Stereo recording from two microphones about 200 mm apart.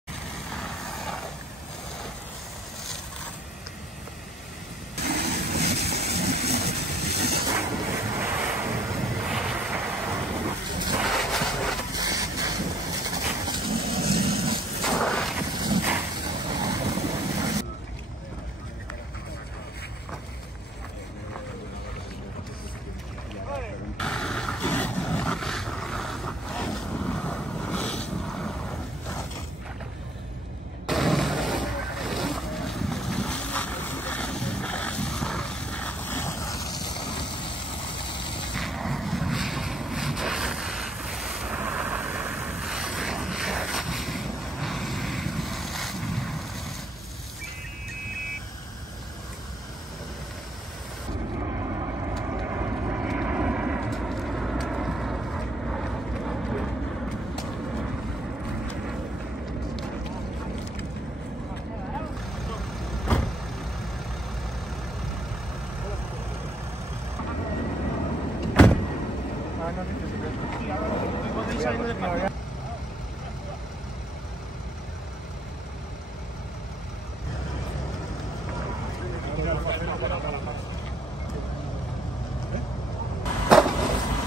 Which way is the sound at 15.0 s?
5° left (ahead or behind).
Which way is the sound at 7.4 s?
15° right (ahead or behind).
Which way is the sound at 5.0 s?
50° right (ahead or behind).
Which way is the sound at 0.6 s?
Centre (ahead or behind).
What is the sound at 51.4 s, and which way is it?
Vehicle, 15° right (ahead or behind).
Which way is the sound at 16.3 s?
20° right (ahead or behind).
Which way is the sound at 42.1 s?
5° right (ahead or behind).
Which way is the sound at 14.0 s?
30° right (ahead or behind).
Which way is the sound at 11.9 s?
20° right (ahead or behind).